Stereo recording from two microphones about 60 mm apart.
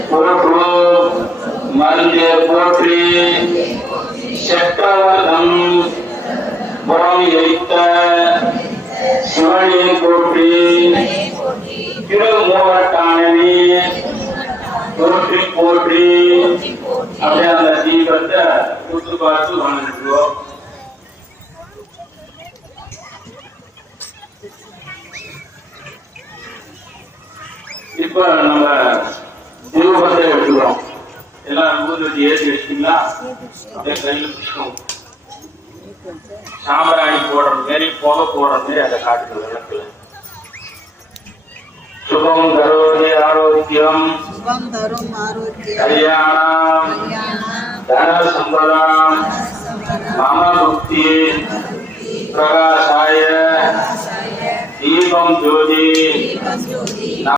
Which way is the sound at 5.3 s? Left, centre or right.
Left.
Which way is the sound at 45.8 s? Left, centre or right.
Left.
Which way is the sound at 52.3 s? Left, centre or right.
Left.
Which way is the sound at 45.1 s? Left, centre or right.
Right.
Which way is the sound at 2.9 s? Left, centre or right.
Centre.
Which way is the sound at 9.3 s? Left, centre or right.
Right.